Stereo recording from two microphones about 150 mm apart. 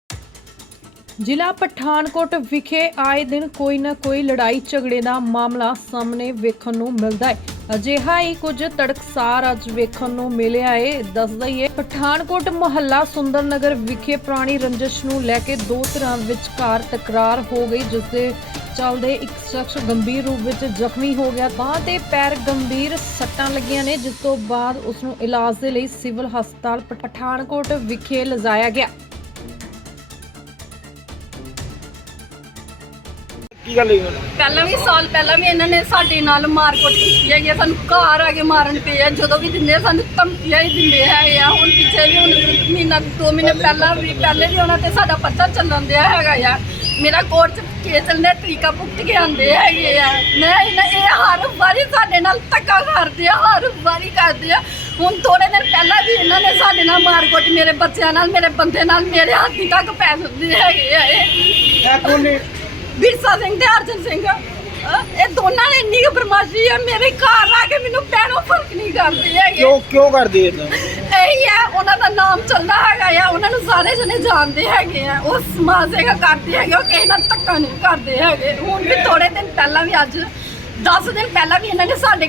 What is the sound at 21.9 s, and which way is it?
A woman's voice, 35° right (ahead or behind).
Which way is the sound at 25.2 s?
35° right (ahead or behind).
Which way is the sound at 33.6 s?
10° right (ahead or behind).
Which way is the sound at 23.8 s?
Centre (ahead or behind).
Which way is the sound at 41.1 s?
15° right (ahead or behind).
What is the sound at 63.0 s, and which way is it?
A woman's voice, 5° right (ahead or behind).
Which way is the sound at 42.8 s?
10° right (ahead or behind).